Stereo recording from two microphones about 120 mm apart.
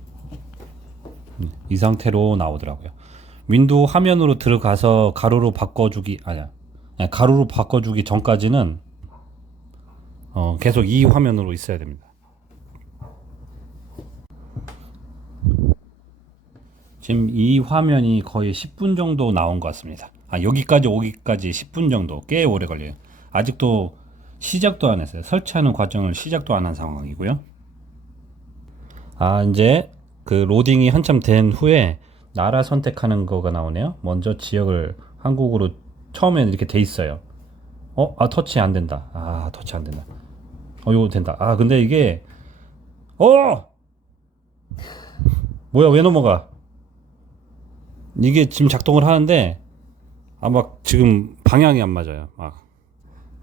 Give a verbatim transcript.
이 상태로 나오더라고요. 윈도우 화면으로 들어가서 가로로 바꿔주기 아니야 가로로 바꿔주기 전까지는 어, 계속 이 화면으로 있어야 됩니다. 지금 이 화면이 거의 십 분 정도 나온 것 같습니다. 아, 여기까지 오기까지 십 분 정도 꽤 오래 걸려요. 아직도 시작도 안 했어요. 설치하는 과정을 시작도 안 한 상황이고요. 아, 이제 그 로딩이 한참 된 후에 나라 선택하는 거가 나오네요. 먼저 지역을 한국으로 처음에는 이렇게 돼 있어요. 어? 아, 터치 안 된다. 아, 터치 안 된다. 어, 이거 된다. 아, 근데 이게 어! 뭐야, 왜 넘어가? 이게 지금 작동을 하는데 아, 막 지금 방향이 안 맞아요. 막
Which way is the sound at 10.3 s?
85° right.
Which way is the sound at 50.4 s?
90° right.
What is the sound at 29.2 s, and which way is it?
Speech, 45° right (ahead or behind).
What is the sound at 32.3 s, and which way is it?
Speech, 45° right (ahead or behind).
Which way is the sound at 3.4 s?
50° right (ahead or behind).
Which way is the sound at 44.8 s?
35° left (ahead or behind).